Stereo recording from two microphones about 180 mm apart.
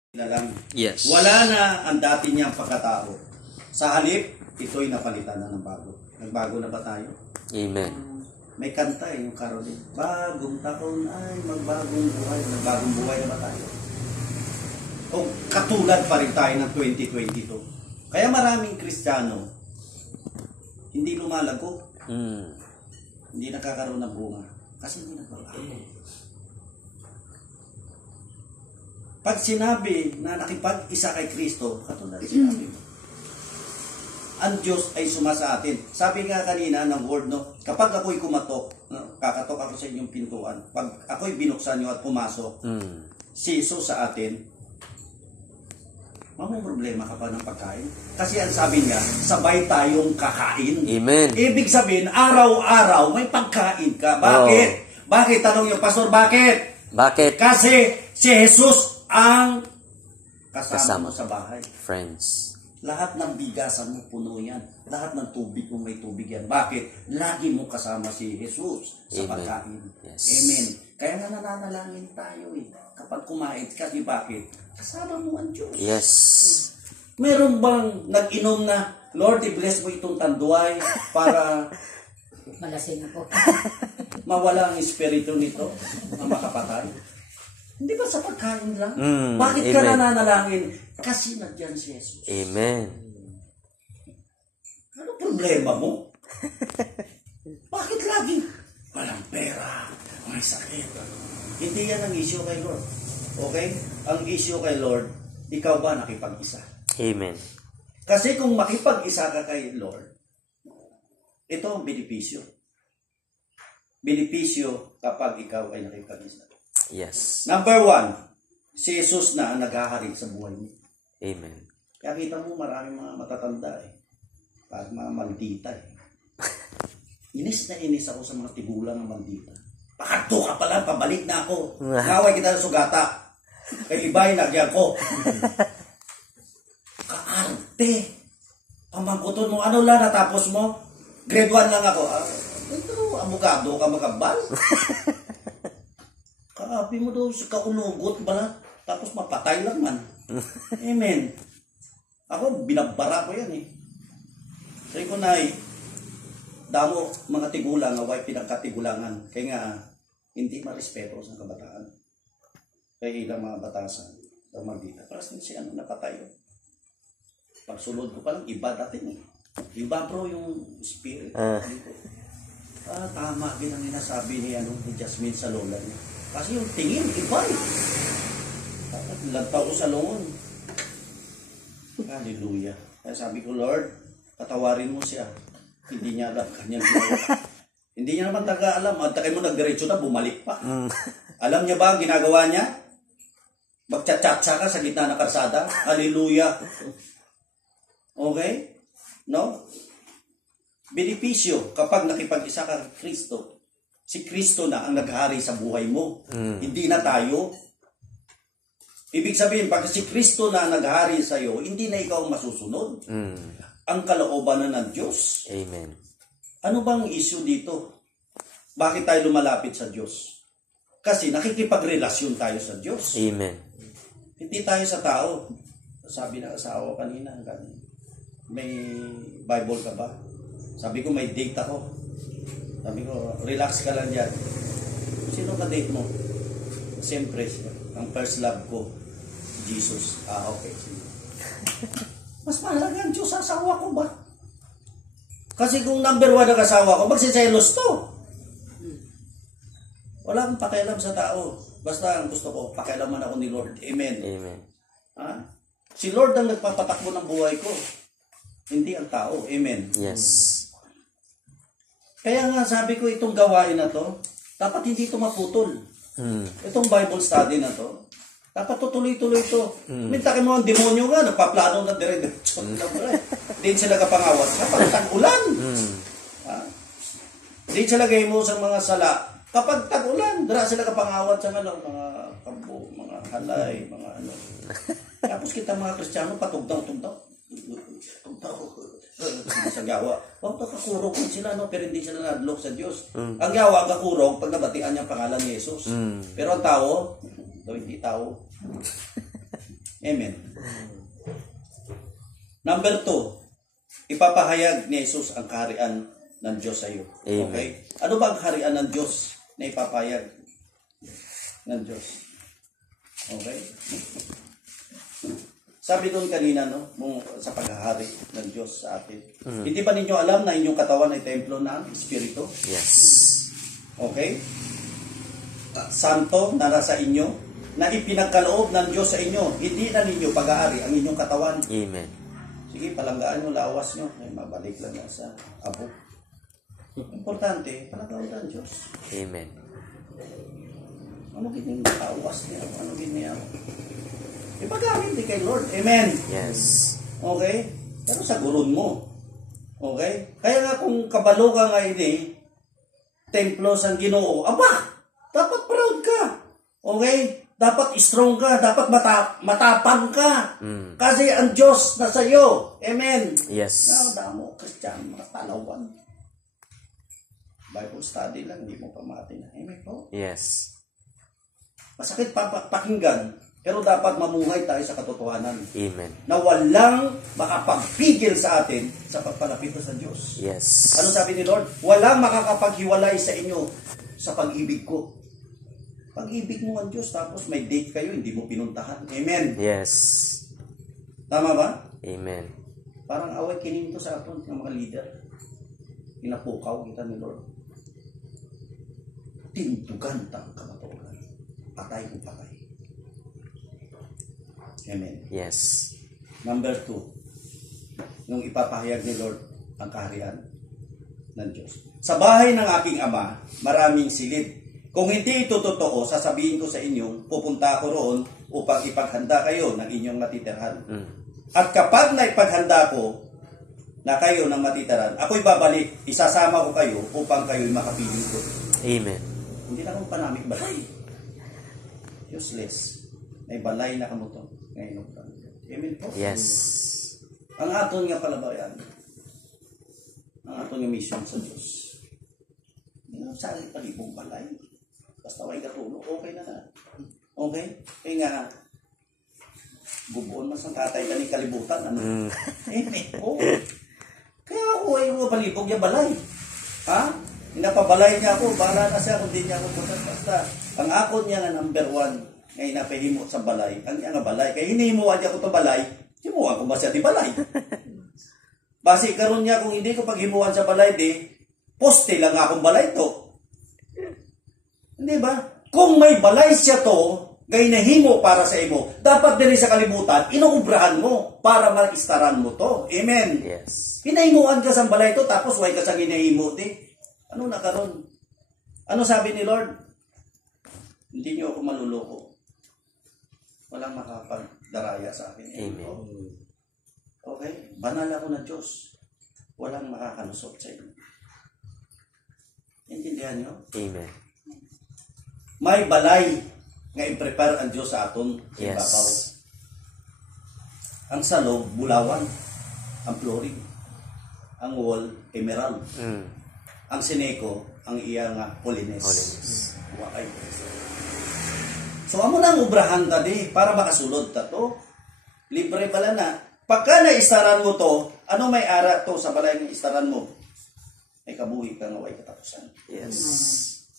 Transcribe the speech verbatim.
na lang. Yes. Wala na ang dati niyang pagkatao. Sa halip, ito'y napalitan na ng bago. Nagbago na ba tayo? Amen. May kanta eh, yung Caroline. Bagong taon ay magbagong buhay. Magbagong buhay na ba tayo? O katulad pa rin tayo ng twenty twenty-two. Kaya maraming Kristiyano hindi lumalago. Mm. Hindi nakakaroon ng bunga. Kasi hindi nagbabago. Pag sinabi na nakipag-isa kay Kristo, katulad sinabi mo, ang Diyos ay suma sa atin. Sabi nga kanina ng word, no, kapag ako'y kumatok, no, kakatok ako sa inyong pintuan, pag ako'y binuksan nyo at pumasok, mm. si Jesus sa atin, may problema ka pa ng pagkain. Kasi ang sabi niya, sabay tayong kakain. Amen. Ibig sabihin, araw-araw may pagkain ka. Bakit? Oh. Bakit? Tanong yung pastor, bakit? Bakit? Kasi si Jesus ang kasama, kasama mo sa bahay. Friends. Lahat ng bigasan mo puno yan. Lahat ng tubig mo may tubig yan. Bakit? Lagi mo kasama si Jesus sa Amen. Pagkain. Yes. Amen. Kaya nga nananalangin tayo eh. Kapag kumain ka, di bakit? Kasama mo ang Diyos. Yes. Meron bang nag-inom na, Lord, i-bless mo itong tanduay para malasing ako. Mawala ang espiritu nito na makapatay? Hindi ba sa pagkain lang? Mm, bakit amen. Ka nananalangin? Kasi nandiyan si Jesus. Amen. Ano problema mo? Bakit lagi? Walang pera, may sakit. Hindi yan ang issue kay Lord. Okay? Ang issue kay Lord, ikaw ba nakipag-isa? Amen. Kasi kung makipag-isa ka kay Lord, ito ang benepisyo. Benepisyo kapag ikaw ay nakipag-isa. Yes. Number one, si Jesus na ang naghahari sa buhay niya. Amen. Kaya kita mo maraming mga matatanda eh. Parang mga maldita eh. Inis na inis ako sa mga tigulang ng maldita. Pakanto ka pala, pabalik na ako. Naway kita sa sugata. Kay iba'y nagyan ko. Kaarte. Pamangkuton mo, ano lang natapos mo? Grade one lang ako. Ah, ito, abogado ka magkabal? Kaapi mo daw, kaunugot ba? Tapos mapatay lang man. Amen. Ako, binabara ko yan eh. Sabi ko na eh, damo mga tigulang, away pinagkatigulangan. Kaya nga, hindi marespeto sa kabataan. Kaya ilang mga batasan, ang maldita. Para siya ano, napatay yun. Pagsulod ko palang, iba dati eh. Iba bro yung spirit. Uh. Ah, tama din ang inasabi ni, ano, ni Jasmine sa lola niya. Kasi yung tingin, iba eh. Lantaw ko sa lungon. Hallelujah. Kaya sabi ko, Lord, patawarin mo siya. Hindi niya alam kanyang ginawa. Hindi niya naman taga alam. At takay mo nagdiretso na, bumalik pa. Mm. Alam niya ba ang ginagawa niya? Magchat-chat ka sa gitna ng karsada. Hallelujah. Okay? No? Benepisyo kapag nakipag-isa ka kay Kristo. Si Kristo na ang naghari sa buhay mo. Mm. Hindi na tayo. Ibig sabihin, pag si Kristo na ang naghari sa iyo, hindi na ikaw masusunod. Mm. Ang kalooban na ng Diyos. Amen. Ano bang issue dito? Bakit tayo lumalapit sa Diyos? Kasi nakikipagrelasyon tayo sa Diyos. Amen. Hindi tayo sa tao. Sabi ng asawa kanina, may Bible ka ba? Sabi ko, may date ako. Sabi ko, relax ka lang dyan. Sino ka date mo? Siyempre, ang first love ko, Jesus. Ah, okay. Mas mahalaga ang Diyos sa asawa ko ba? Kasi kung number one ang asawa ko, magsiselos to. Wala akong pakialam sa tao. Basta ang gusto ko, pakialaman ako ni Lord. Amen. Amen. Ha? Si Lord ang nagpapatakbo ng buhay ko. Hindi ang tao. Amen. Yes. Kaya nga sabi ko, itong gawain na to, dapat hindi ito maputol. Hmm. Itong Bible study na to, Dapat tutuloy-tuloy ito. Hmm. Mintakin mo ang demonyo nga, nagpaplano ng dire-diretso. Hindi sila kapangawat. Kapag tag-ulan. Hmm. Ha? Hindi sila gay mo sa mga sala. Kapag tag-ulan, dara sila kapangawat sa mga mga kampo, mga halay, mga ano. Tapos kita mga Kristiyano, patugdaw-tugdaw. Tugdaw. Sa gawa. Huwag nakakurog sila, no? Pero hindi sila nadlok sa Diyos. Mm. Ang gawa, ang kakurog, pag nabatian niya ang pangalan ni Jesus. Mm. Pero ang tao, ito hindi tao. Amen. Number two, ipapahayag ni Jesus ang kaharian ng Diyos sa iyo. Okay? Ano ba ang kaharian ng Diyos na ipapahayag ng Diyos? Okay? Sabi doon kanina, no, sa paghahari ng Diyos sa atin. Mm. Hindi ba ninyo alam na inyong katawan ay templo ng Espiritu? Yes. Okay? Santo na nasa inyo, na ipinagkaloob ng Diyos sa inyo. Hindi na ninyo pag-aari ang inyong katawan. Amen. Sige, palanggaan nyo, lawas nyo. Ay, mabalik lang na sa abo. Importante, palanggaan ng Diyos. Amen. Ano ganyan makawas niya? Ano ganyan? Ipag-amin di kay Lord. Amen. Yes. Okay? Pero sa gurun mo. Okay? Kaya nga kung kabalo ka nga ini, templo sa Ginoo, aba! Dapat proud ka. Okay? Dapat strong ka. Dapat mata matapang ka. Mm. Kasi ang Diyos nasa iyo. Amen. Yes. Now, damo, Christian, mga talawan. Bible study lang, hindi mo pamati na. Amen po? Yes. Masakit pa pakinggan. Pero dapat mamuhay tayo sa katotohanan. Amen. Na walang makapagpigil sa atin sa pagpalapit sa Diyos. Yes. Ano sabi ni Lord? Walang makakapaghiwalay sa inyo sa pag-ibig ko. Pag-ibig mo ang Diyos, tapos may date kayo, hindi mo pinuntahan. Amen. Yes. Tama ba? Amen. Parang away kininto sa atin ng mga leader. Pinapukaw kita ni Lord. Tintugan tang kamaturan. Patay kung patay. Amen. Yes. Number two, nung ipapahayag ni Lord ang kaharian ng Diyos. Sa bahay ng aking ama, maraming silid. Kung hindi ito totoo, sasabihin ko sa inyong, pupunta ako roon upang ipaghanda kayo ng inyong matitirhan. Mm. At kapag naipaghanda ko na kayo ng matitirhan, ako'y babalik, isasama ko kayo upang kayo'y makapiling ko. Amen. Hindi na akong panamig balay. Useless. May balay na kamo to. Ngayon, amen po? Yes. Ang aton nga palabayan, ang aton nga mission sa Diyos. Hindi na sa aling palibong balay. Basta may katulong, okay na na. Okay? Kaya nga, bubuon mas ang tatay ka ni kalibutan. Ano? Mm. Amen po. Kaya ako ay mga palibog yung balay. Ha? Inapabalay niya ako, bahala na siya kung di niya ako bukas. Basta, ang akon niya nga number one, ngay napahimo sa balay, ang nga balay. Kaya hinihimuan niya ko ito balay, himuan ko ba siya di balay? Basi karon niya kung hindi ko paghimuan sa balay, di, poste lang akong balay to. Hindi ba? Kung may balay siya to, ngay nahimo para sa imo, dapat din sa kalibutan, inuubrahan mo para mag-istaran mo to. Amen. Yes. Hinahimuan ka sa balay to, tapos way ka sa hinahimo, di. Ano na karon? Ano sabi ni Lord? Hindi niyo ako maluloko. Walang makapagdaraya sa akin. Amen. Okay? Banal ako ng Diyos. Walang makakalusot sa inyo. Intindihan niyo? Amen. May balay nga i-prepare ang Diyos sa aton. Yes. Ibabaw. Ang salog, bulawan. Ang flooring. Ang wall, emerald. Mm. Ang sineko, ang iyang holiness. Holiness. Wakay. So, amo na ang ubrahan tadi para makasulod ta to. Libre pala na. Pagka naistaran mo to, ano may ara to sa balay ng istaran mo? Ay kabuhi ka nga way katapusan. Yes.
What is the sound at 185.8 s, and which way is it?
Speech, 5° right (ahead or behind).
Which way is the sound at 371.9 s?
10° right (ahead or behind).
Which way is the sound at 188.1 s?
Centre (ahead or behind).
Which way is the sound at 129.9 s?
10° right (ahead or behind).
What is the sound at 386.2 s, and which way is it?
Speech, 15° right (ahead or behind).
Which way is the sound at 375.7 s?
10° right (ahead or behind).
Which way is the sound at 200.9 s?
5° right (ahead or behind).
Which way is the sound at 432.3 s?
10° right (ahead or behind).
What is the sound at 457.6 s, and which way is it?
A man's voice, 15° right (ahead or behind).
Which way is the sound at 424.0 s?
15° right (ahead or behind).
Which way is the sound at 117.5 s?
10° right (ahead or behind).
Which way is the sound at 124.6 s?
15° right (ahead or behind).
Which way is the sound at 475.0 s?
15° right (ahead or behind).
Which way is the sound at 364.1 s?
10° right (ahead or behind).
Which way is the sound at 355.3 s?
10° right (ahead or behind).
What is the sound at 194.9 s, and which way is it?
Speech, 10° right (ahead or behind).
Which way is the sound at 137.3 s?
10° right (ahead or behind).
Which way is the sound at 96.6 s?
10° right (ahead or behind).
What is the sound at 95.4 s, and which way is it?
Speech, 10° right (ahead or behind).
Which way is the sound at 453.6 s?
15° right (ahead or behind).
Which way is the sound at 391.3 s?
10° right (ahead or behind).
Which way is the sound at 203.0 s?
Centre (ahead or behind).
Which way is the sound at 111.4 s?
10° right (ahead or behind).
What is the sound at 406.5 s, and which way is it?
A man's voice, 10° right (ahead or behind).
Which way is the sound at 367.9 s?
10° right (ahead or behind).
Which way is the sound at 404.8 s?
10° right (ahead or behind).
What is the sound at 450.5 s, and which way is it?
A man's voice, 15° right (ahead or behind).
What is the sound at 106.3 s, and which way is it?
Speech, 10° right (ahead or behind).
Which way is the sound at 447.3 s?
15° right (ahead or behind).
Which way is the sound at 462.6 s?
10° right (ahead or behind).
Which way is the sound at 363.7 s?
10° left (ahead or behind).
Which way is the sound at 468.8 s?
10° right (ahead or behind).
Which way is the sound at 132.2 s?
10° right (ahead or behind).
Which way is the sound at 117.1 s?
30° right (ahead or behind).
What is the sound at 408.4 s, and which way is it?
A man's voice, 15° right (ahead or behind).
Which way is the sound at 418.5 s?
15° right (ahead or behind).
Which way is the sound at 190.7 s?
15° right (ahead or behind).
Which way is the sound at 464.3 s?
10° right (ahead or behind).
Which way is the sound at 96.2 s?
25° right (ahead or behind).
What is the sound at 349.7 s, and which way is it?
A man's voice, 15° right (ahead or behind).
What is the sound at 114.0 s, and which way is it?
Speech, 10° right (ahead or behind).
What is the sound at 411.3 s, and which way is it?
A man's voice, 15° right (ahead or behind).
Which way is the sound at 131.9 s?
25° right (ahead or behind).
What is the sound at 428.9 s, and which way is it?
A man's voice, 10° right (ahead or behind).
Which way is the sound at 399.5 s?
10° right (ahead or behind).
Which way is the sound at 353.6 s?
10° right (ahead or behind).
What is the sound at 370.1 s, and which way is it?
A man's voice, 10° right (ahead or behind).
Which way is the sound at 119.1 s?
10° right (ahead or behind).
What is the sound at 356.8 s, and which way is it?
A man's voice, 10° right (ahead or behind).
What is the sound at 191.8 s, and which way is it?
Speech, 10° right (ahead or behind).